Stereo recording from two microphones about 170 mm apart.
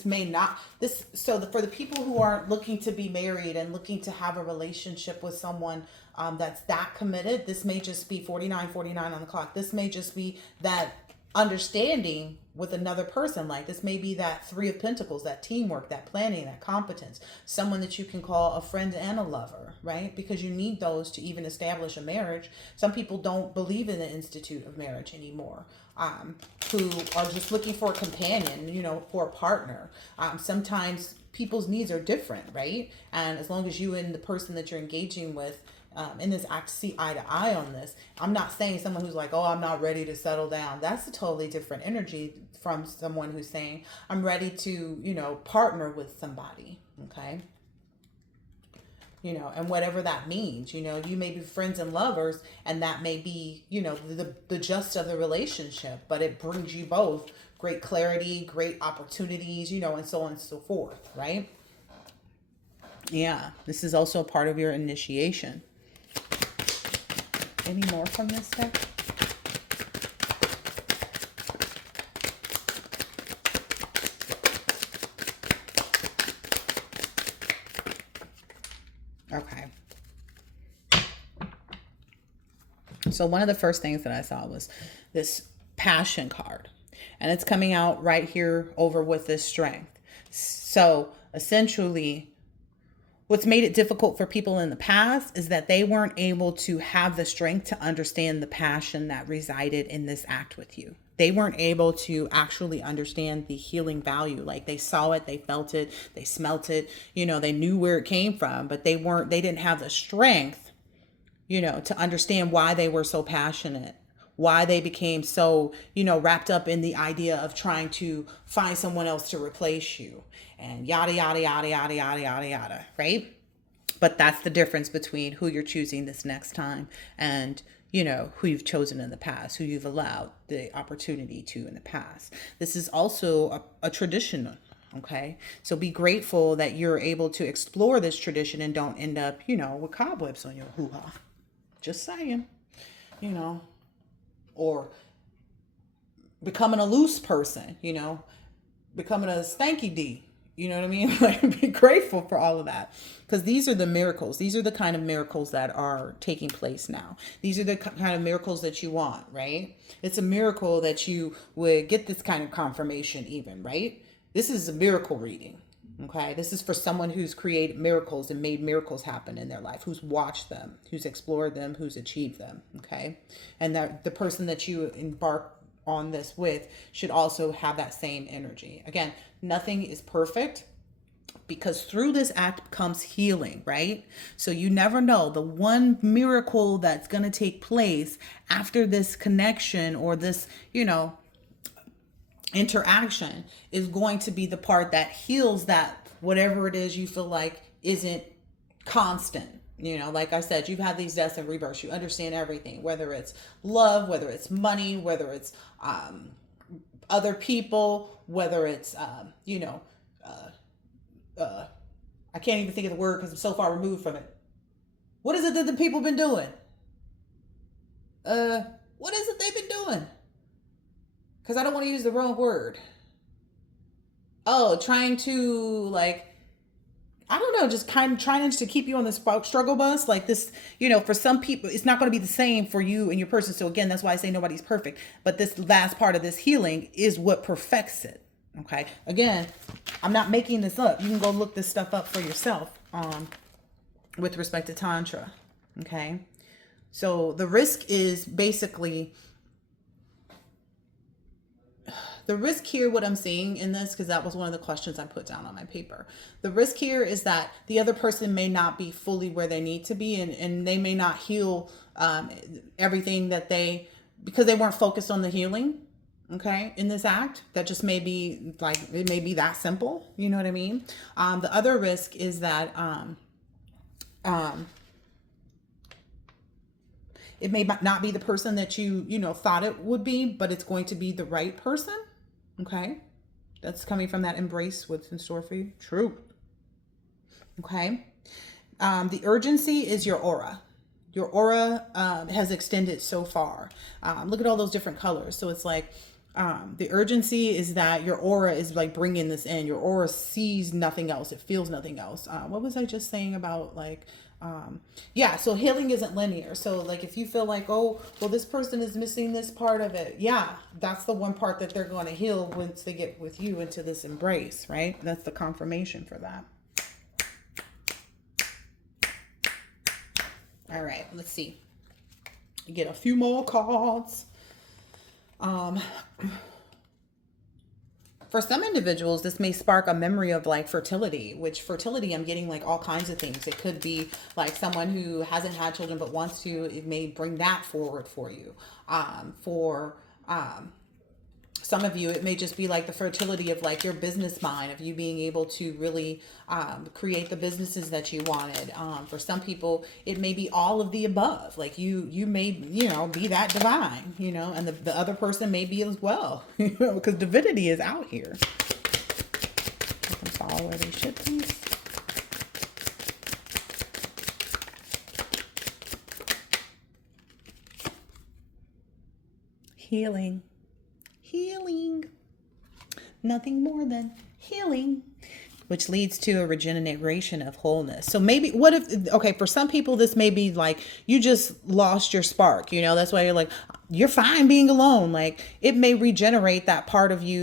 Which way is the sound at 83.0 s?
60° left (ahead or behind).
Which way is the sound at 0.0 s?
25° left (ahead or behind).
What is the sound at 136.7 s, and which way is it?
Speech, 50° left (ahead or behind).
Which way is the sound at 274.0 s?
25° left (ahead or behind).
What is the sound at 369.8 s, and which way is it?
A woman's voice, 50° left (ahead or behind).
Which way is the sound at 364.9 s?
55° left (ahead or behind).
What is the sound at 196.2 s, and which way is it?
Speech, 40° left (ahead or behind).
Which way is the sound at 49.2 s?
25° left (ahead or behind).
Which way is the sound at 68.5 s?
55° left (ahead or behind).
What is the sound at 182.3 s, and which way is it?
Speech, 50° left (ahead or behind).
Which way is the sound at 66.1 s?
55° left (ahead or behind).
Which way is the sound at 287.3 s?
20° left (ahead or behind).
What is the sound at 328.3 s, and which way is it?
Speech, 30° left (ahead or behind).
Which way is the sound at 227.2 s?
30° left (ahead or behind).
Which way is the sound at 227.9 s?
25° left (ahead or behind).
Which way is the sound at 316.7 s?
70° left (ahead or behind).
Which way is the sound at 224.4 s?
30° left (ahead or behind).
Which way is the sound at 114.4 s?
40° left (ahead or behind).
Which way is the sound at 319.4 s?
70° left (ahead or behind).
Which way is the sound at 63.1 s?
60° left (ahead or behind).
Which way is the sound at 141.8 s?
45° left (ahead or behind).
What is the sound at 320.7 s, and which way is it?
Speech, 45° left (ahead or behind).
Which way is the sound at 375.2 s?
50° left (ahead or behind).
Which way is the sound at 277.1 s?
20° left (ahead or behind).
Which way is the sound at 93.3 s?
55° left (ahead or behind).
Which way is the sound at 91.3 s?
60° left (ahead or behind).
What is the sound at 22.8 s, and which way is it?
Speech, 25° left (ahead or behind).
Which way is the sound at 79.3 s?
65° left (ahead or behind).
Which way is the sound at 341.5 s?
30° left (ahead or behind).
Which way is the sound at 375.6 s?
45° left (ahead or behind).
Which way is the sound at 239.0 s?
30° left (ahead or behind).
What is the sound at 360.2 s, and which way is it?
Shuffling cards, 55° left (ahead or behind).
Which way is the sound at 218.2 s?
30° left (ahead or behind).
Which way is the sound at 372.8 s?
35° left (ahead or behind).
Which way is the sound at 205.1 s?
30° left (ahead or behind).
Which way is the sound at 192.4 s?
40° left (ahead or behind).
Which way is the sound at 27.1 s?
30° left (ahead or behind).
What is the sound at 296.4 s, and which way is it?
A woman's voice, 35° left (ahead or behind).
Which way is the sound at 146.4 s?
30° left (ahead or behind).